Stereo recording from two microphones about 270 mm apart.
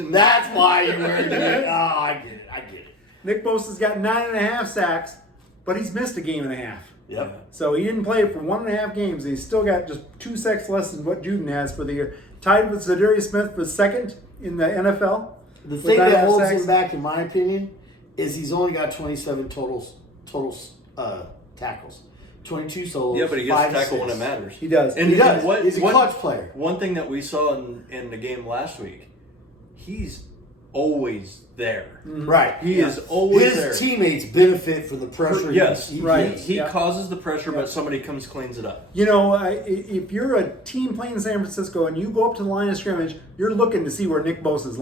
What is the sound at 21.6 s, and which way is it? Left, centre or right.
A man's voice, centre.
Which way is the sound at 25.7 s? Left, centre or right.
Centre.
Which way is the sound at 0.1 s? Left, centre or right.
Centre.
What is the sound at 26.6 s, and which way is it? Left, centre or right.
Speech, centre.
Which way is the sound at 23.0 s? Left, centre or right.
Centre.